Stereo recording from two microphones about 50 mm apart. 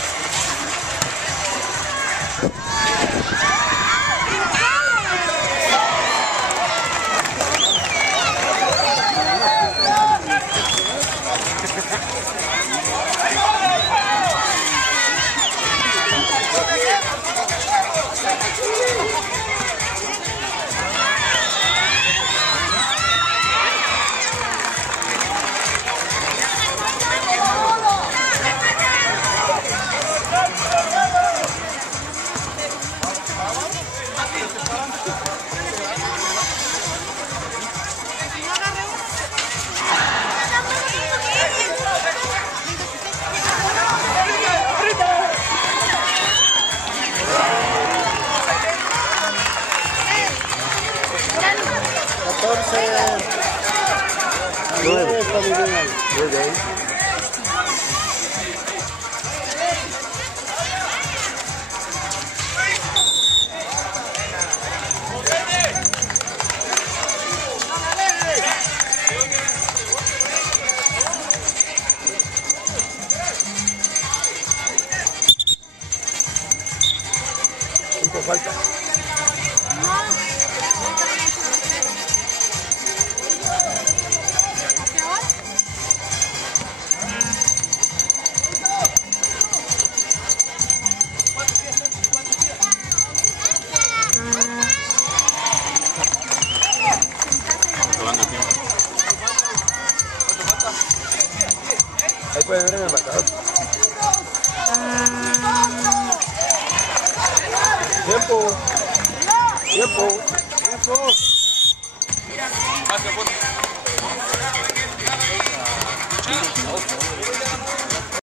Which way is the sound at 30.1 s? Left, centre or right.
Left.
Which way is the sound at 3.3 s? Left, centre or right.
Left.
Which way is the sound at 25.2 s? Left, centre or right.
Left.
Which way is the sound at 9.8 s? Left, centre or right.
Left.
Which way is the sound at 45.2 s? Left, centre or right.
Left.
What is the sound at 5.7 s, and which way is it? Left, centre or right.
Crowd, centre.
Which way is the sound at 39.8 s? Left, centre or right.
Left.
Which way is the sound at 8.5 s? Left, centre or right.
Left.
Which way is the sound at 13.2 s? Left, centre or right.
Left.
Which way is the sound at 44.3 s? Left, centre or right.
Centre.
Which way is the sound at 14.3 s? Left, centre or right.
Left.